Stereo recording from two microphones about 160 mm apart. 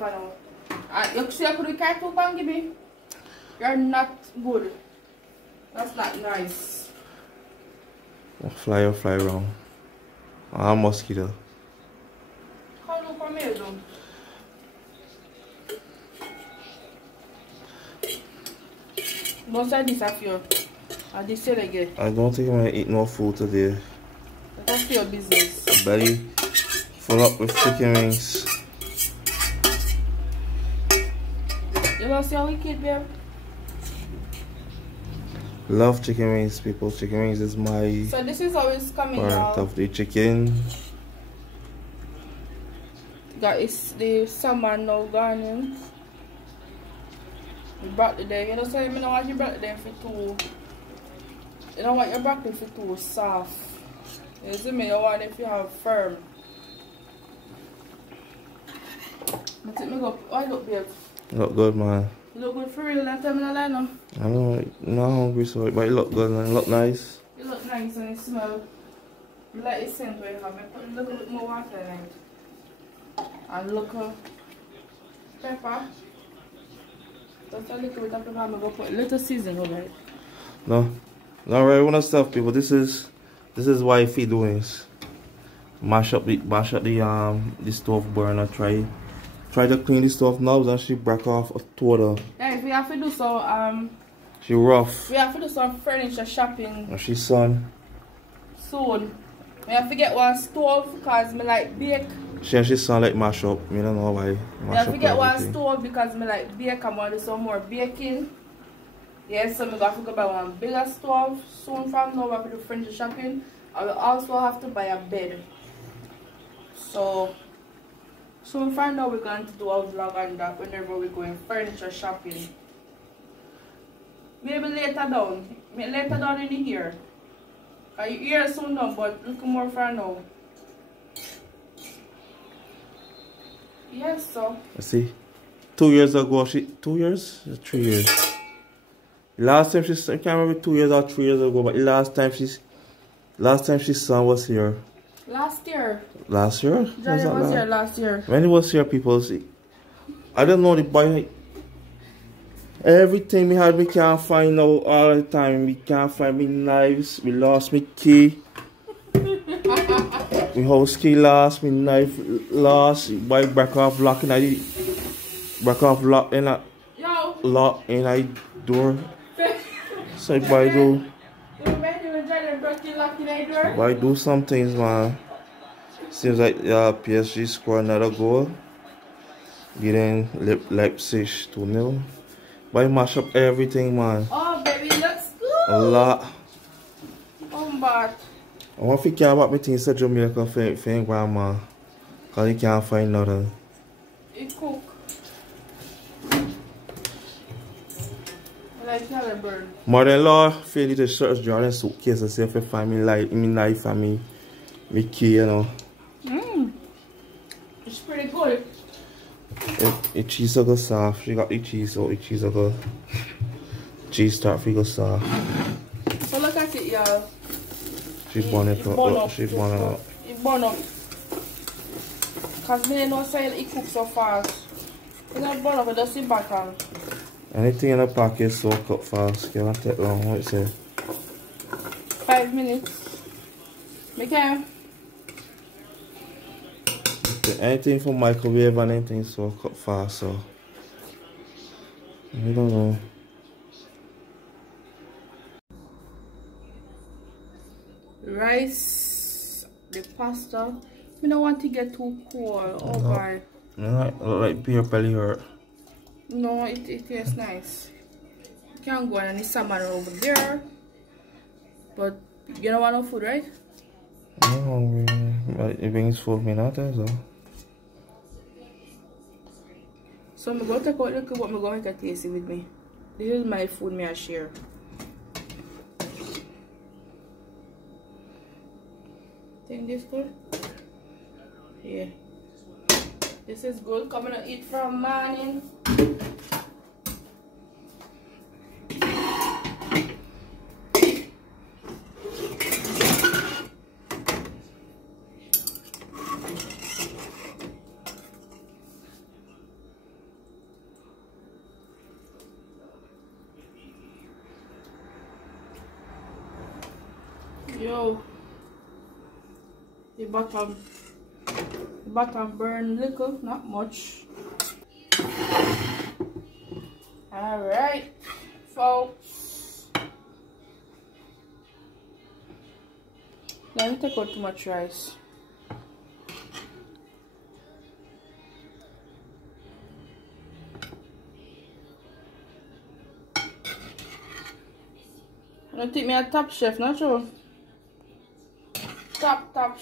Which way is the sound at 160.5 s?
15° left (ahead or behind).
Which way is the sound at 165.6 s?
10° left (ahead or behind).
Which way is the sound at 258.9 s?
90° right.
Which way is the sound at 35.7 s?
Centre (ahead or behind).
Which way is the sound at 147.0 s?
20° left (ahead or behind).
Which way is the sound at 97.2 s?
25° right (ahead or behind).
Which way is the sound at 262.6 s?
90° right.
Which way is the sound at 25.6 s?
Centre (ahead or behind).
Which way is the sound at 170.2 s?
Centre (ahead or behind).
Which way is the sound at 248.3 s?
75° right (ahead or behind).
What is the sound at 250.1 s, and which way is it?
A woman's voice, 85° right.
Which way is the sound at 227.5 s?
15° right (ahead or behind).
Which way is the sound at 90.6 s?
30° right (ahead or behind).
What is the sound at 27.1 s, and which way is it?
Speech, centre (ahead or behind).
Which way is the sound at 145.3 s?
35° left (ahead or behind).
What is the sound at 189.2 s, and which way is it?
Speech, 25° right (ahead or behind).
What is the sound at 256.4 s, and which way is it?
A woman's voice, 90° right.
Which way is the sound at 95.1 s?
40° left (ahead or behind).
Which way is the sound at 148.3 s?
10° right (ahead or behind).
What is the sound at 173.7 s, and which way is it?
Speech, 15° right (ahead or behind).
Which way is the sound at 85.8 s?
10° right (ahead or behind).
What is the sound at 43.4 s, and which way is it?
Speech, 85° left.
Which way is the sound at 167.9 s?
5° left (ahead or behind).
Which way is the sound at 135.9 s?
5° right (ahead or behind).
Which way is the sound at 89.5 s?
25° right (ahead or behind).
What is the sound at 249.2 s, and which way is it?
Printer, 70° right (ahead or behind).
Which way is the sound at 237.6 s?
35° right (ahead or behind).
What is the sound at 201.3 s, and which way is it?
Speech, 20° right (ahead or behind).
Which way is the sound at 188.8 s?
45° right (ahead or behind).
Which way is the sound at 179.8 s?
5° right (ahead or behind).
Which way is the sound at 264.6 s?
10° right (ahead or behind).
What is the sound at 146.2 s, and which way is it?
Speech, 25° right (ahead or behind).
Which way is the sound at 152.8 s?
35° right (ahead or behind).